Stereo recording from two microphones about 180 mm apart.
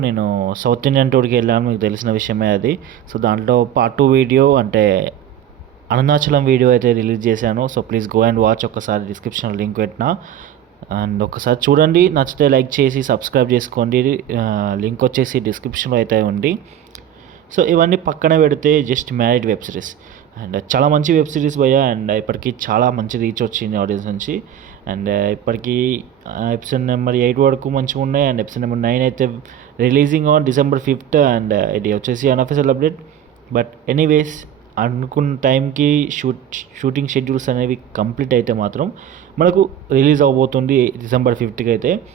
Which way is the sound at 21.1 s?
45° right (ahead or behind).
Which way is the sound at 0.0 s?
60° right (ahead or behind).